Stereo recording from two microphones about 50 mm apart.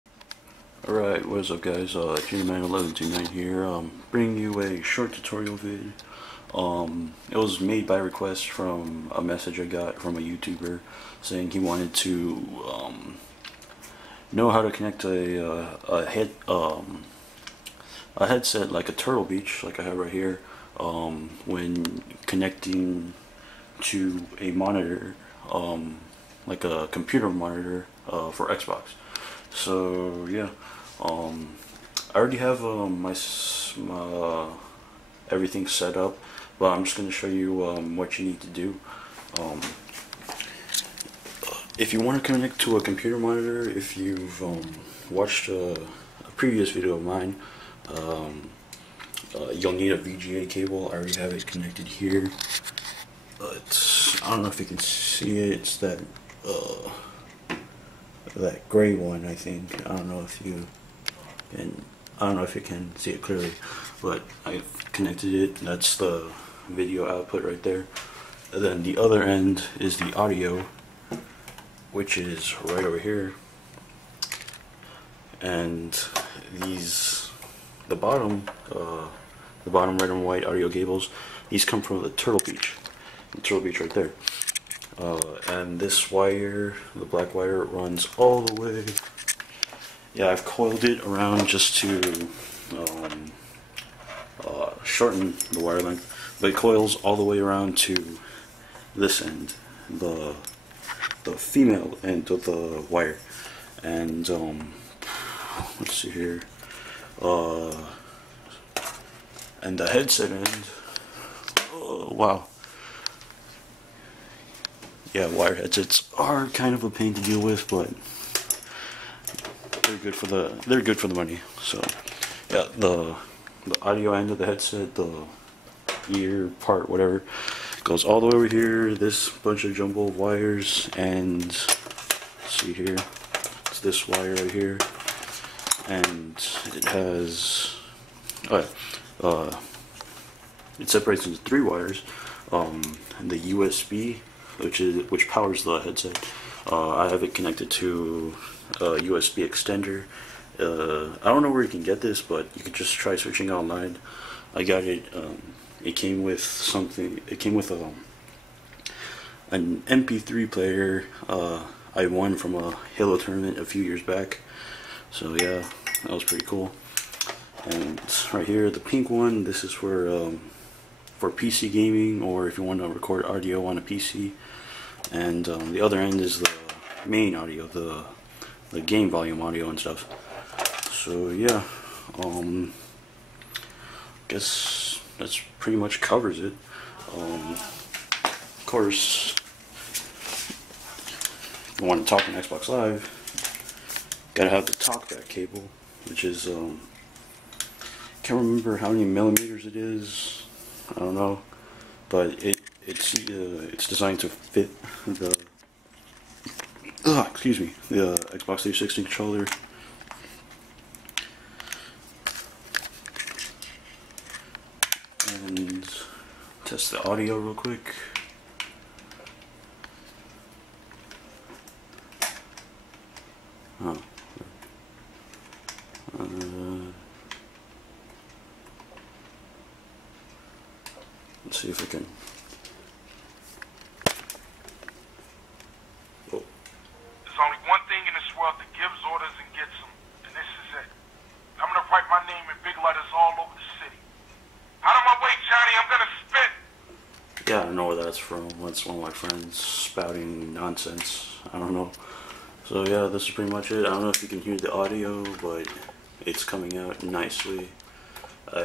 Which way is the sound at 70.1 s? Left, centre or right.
Centre.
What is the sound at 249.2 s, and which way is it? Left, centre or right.
Speech, centre.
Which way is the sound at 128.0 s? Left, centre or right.
Centre.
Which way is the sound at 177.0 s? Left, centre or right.
Left.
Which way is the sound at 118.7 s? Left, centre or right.
Left.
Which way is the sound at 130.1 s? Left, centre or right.
Centre.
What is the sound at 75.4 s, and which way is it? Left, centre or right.
Speech, left.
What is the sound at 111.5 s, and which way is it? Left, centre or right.
Finger snapping, centre.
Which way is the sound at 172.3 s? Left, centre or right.
Left.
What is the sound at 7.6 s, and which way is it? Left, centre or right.
Speech, centre.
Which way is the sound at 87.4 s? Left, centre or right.
Left.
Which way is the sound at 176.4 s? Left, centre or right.
Centre.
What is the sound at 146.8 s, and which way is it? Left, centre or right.
Speech, centre.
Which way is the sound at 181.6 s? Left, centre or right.
Left.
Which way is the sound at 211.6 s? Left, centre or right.
Centre.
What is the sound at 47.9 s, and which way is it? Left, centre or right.
Speech, centre.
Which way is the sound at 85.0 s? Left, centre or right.
Left.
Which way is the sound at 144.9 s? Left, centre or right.
Left.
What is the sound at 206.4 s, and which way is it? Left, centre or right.
Dog, centre.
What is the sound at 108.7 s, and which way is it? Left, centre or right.
Cutlery, centre.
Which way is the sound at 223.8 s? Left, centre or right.
Centre.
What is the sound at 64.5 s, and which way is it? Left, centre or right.
Speech, centre.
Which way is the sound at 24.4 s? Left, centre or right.
Centre.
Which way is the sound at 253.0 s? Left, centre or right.
Left.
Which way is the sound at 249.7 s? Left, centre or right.
Centre.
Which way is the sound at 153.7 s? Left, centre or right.
Centre.